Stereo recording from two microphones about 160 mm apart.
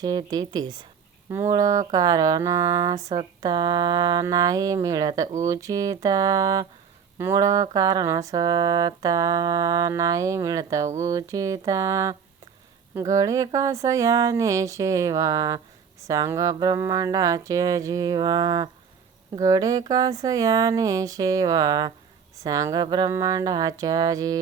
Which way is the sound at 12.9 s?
20° right (ahead or behind).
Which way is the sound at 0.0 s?
25° right (ahead or behind).